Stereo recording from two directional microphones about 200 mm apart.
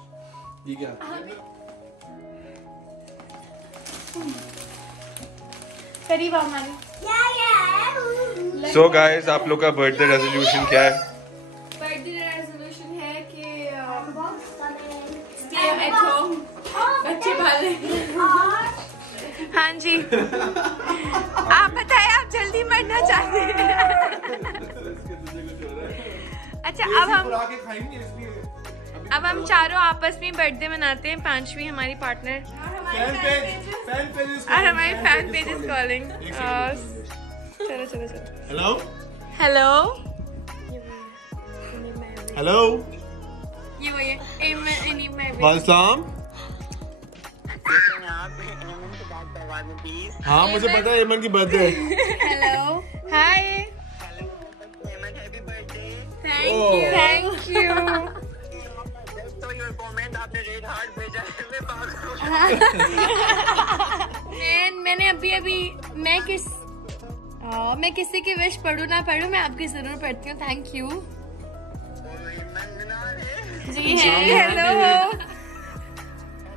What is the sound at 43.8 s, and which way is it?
Speech, 55° right (ahead or behind).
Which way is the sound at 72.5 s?
20° left (ahead or behind).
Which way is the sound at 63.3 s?
10° right (ahead or behind).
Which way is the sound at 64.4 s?
50° right (ahead or behind).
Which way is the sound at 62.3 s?
55° right (ahead or behind).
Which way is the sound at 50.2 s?
50° right (ahead or behind).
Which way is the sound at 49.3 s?
20° right (ahead or behind).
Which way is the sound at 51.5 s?
15° right (ahead or behind).